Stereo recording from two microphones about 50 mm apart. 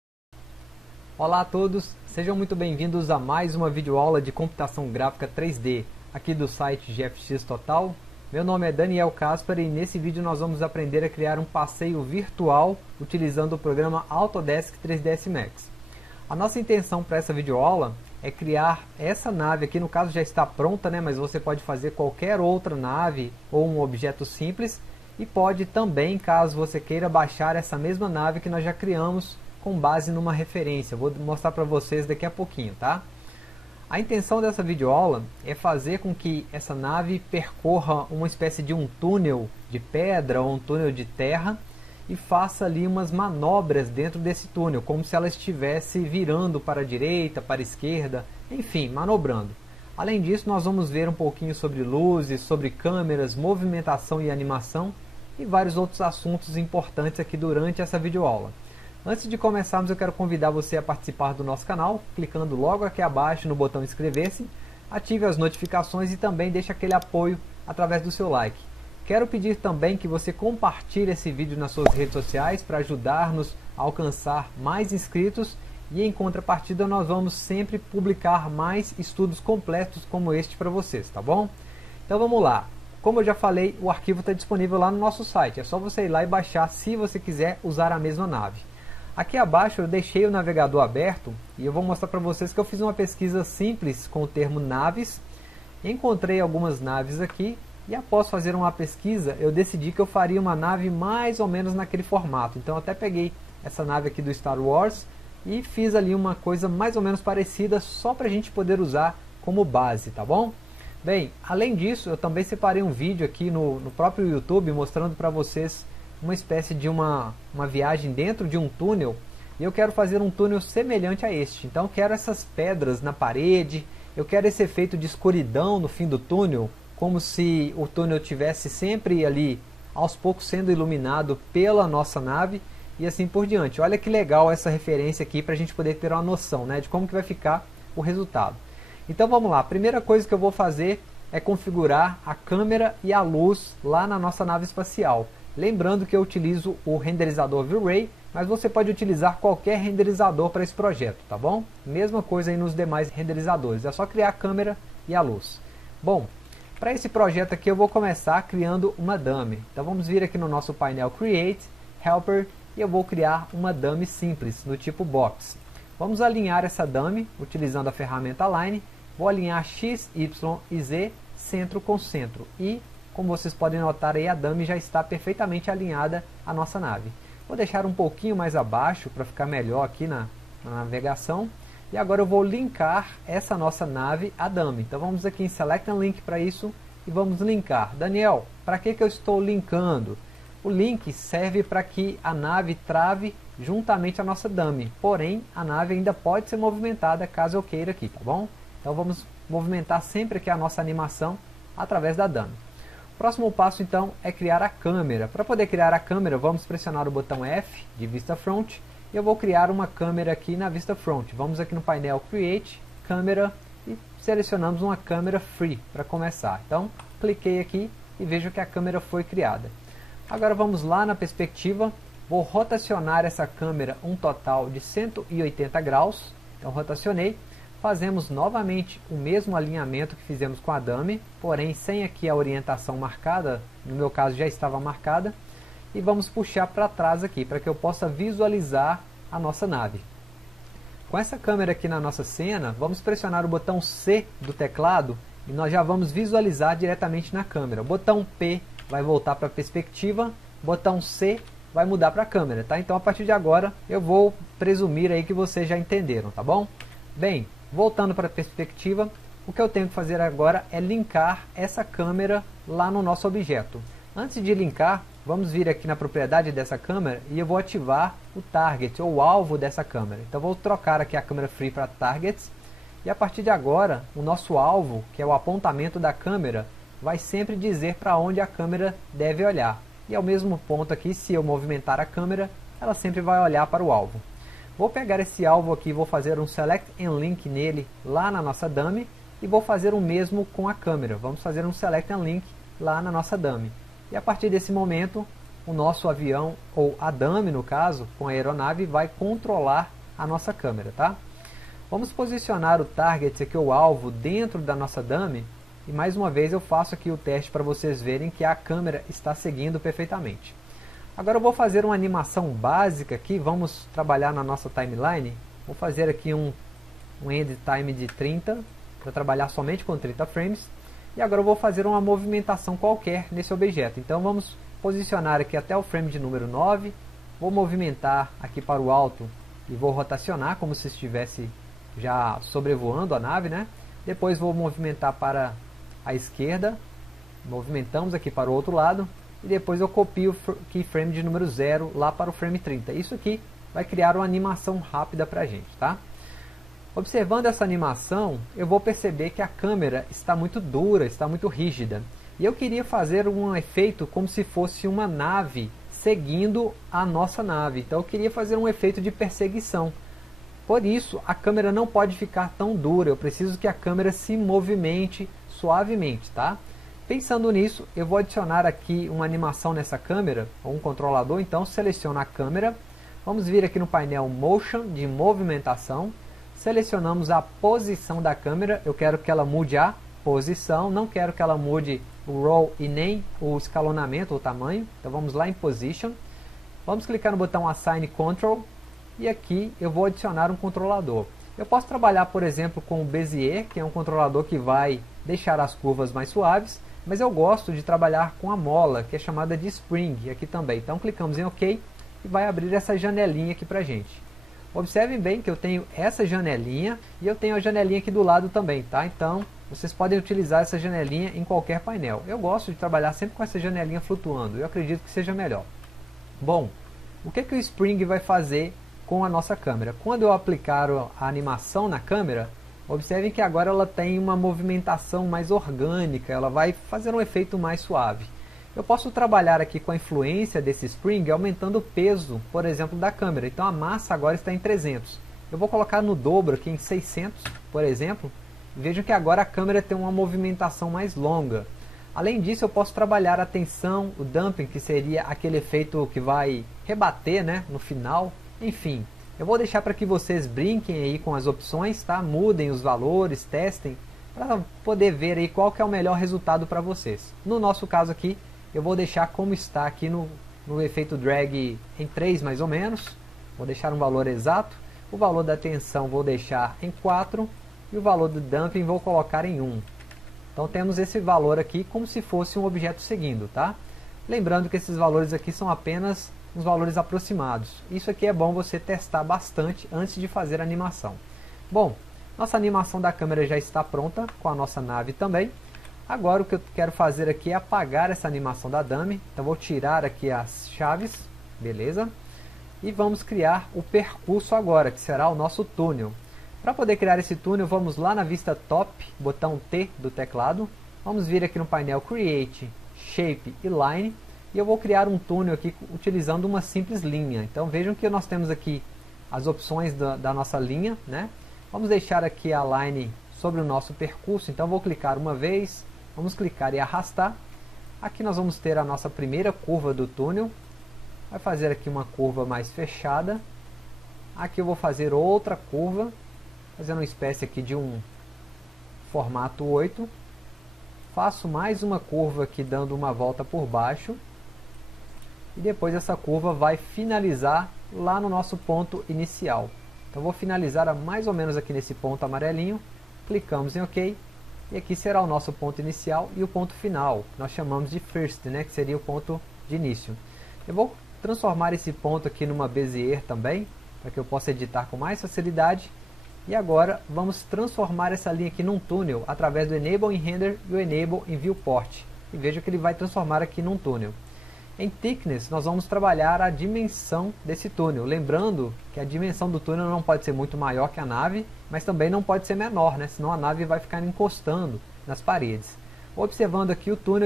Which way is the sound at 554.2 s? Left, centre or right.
Right.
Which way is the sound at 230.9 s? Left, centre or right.
Right.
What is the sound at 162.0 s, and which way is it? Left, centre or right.
Speech, right.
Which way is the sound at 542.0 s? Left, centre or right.
Centre.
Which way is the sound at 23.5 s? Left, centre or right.
Right.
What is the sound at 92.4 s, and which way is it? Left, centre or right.
Speech, right.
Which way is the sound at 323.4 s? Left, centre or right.
Right.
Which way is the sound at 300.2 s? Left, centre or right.
Right.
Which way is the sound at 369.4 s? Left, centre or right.
Right.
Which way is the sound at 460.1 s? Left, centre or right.
Centre.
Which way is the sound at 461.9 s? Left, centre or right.
Right.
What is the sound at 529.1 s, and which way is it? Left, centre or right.
Speech, right.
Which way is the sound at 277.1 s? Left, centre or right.
Right.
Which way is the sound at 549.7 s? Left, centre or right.
Right.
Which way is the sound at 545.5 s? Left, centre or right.
Centre.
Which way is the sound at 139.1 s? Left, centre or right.
Centre.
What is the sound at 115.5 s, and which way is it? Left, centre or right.
Speech, right.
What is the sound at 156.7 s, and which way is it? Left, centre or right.
Speech, right.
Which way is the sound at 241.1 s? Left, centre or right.
Right.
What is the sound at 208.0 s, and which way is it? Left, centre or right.
Speech, right.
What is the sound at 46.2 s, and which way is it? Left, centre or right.
Speech, right.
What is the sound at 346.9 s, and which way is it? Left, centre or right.
Speech, right.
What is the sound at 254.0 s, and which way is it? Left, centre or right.
Speech, right.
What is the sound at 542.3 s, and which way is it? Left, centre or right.
Speech, right.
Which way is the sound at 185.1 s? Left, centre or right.
Right.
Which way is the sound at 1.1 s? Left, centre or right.
Right.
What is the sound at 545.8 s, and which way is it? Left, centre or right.
Speech, right.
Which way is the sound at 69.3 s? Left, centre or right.
Right.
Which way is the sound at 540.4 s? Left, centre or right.
Right.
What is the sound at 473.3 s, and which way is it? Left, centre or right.
Speech, right.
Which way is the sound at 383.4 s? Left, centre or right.
Centre.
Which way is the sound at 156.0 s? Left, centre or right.
Centre.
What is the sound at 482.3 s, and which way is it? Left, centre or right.
Speech, right.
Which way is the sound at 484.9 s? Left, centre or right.
Right.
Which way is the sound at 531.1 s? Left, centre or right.
Right.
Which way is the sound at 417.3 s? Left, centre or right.
Right.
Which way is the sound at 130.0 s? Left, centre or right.
Centre.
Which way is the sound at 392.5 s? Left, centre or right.
Right.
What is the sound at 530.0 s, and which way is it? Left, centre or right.
Speech, centre.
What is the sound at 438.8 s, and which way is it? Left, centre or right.
Speech, right.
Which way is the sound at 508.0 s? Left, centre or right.
Right.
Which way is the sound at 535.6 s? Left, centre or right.
Right.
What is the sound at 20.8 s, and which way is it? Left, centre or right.
Speech, right.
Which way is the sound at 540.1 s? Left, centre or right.
Centre.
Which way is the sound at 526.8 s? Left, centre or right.
Right.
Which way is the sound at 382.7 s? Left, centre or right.
Right.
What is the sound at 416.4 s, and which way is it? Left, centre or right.
Speech, centre.